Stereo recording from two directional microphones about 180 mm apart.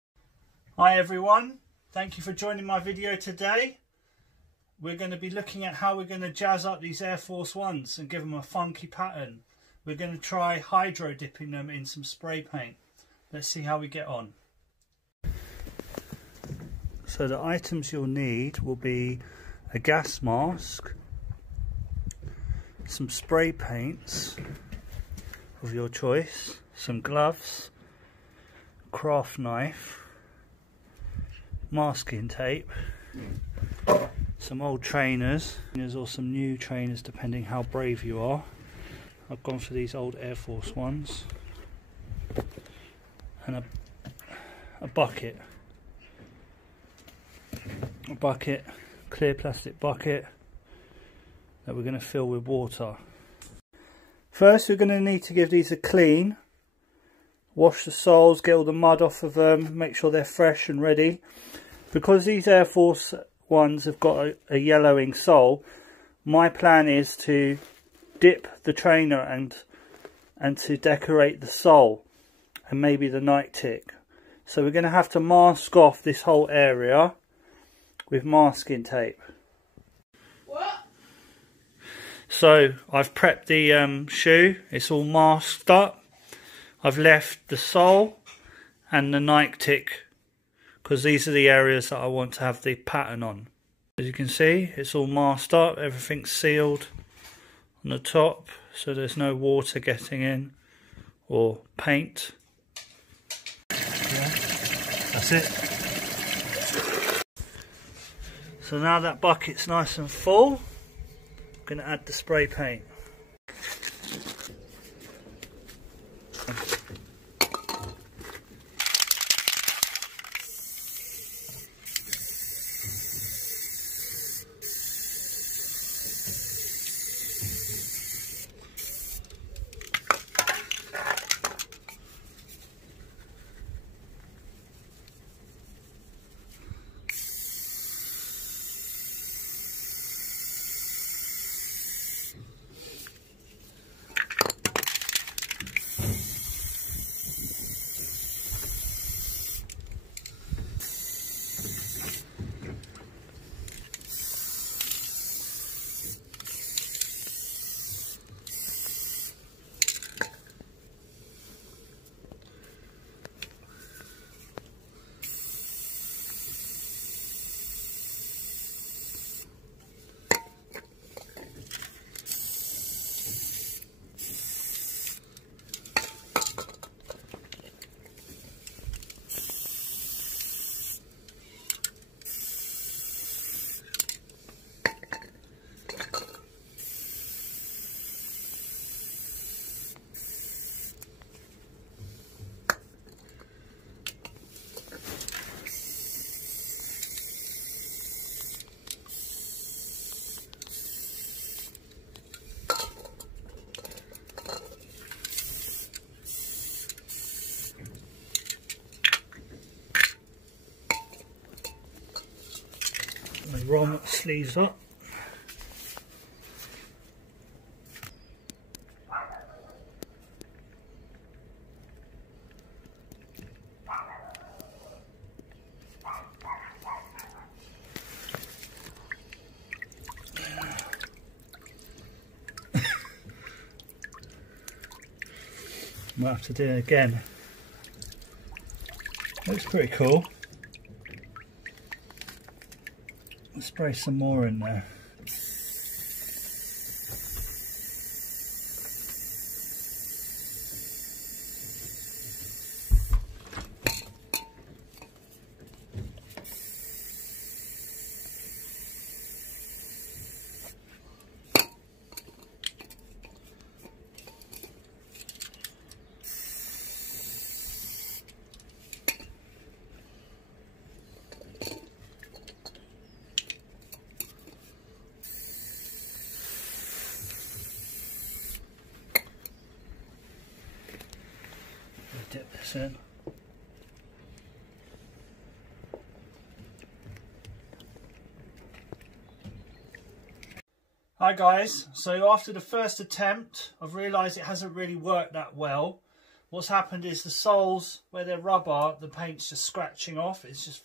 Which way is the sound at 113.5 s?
15° right (ahead or behind).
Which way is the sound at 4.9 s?
10° left (ahead or behind).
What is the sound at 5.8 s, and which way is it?
Speech, 30° left (ahead or behind).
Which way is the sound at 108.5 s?
10° right (ahead or behind).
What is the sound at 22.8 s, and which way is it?
Speech, 15° left (ahead or behind).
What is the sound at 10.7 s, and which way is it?
Speech, 30° left (ahead or behind).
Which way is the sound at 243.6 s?
75° right (ahead or behind).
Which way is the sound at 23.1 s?
15° left (ahead or behind).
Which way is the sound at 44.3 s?
5° left (ahead or behind).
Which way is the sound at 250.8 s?
50° left (ahead or behind).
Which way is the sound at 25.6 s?
10° left (ahead or behind).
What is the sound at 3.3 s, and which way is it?
Speech, 40° left (ahead or behind).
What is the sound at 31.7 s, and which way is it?
Speech, 10° left (ahead or behind).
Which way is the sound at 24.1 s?
15° left (ahead or behind).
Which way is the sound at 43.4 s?
5° left (ahead or behind).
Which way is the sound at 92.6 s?
5° right (ahead or behind).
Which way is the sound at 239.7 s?
70° right (ahead or behind).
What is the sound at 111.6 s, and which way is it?
Speech, 10° right (ahead or behind).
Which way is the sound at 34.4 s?
5° left (ahead or behind).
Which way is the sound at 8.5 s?
10° left (ahead or behind).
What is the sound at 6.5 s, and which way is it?
Speech, 10° left (ahead or behind).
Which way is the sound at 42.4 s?
Centre (ahead or behind).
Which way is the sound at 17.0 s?
15° left (ahead or behind).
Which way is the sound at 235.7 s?
75° right (ahead or behind).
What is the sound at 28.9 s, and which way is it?
Speech, 10° left (ahead or behind).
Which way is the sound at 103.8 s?
Centre (ahead or behind).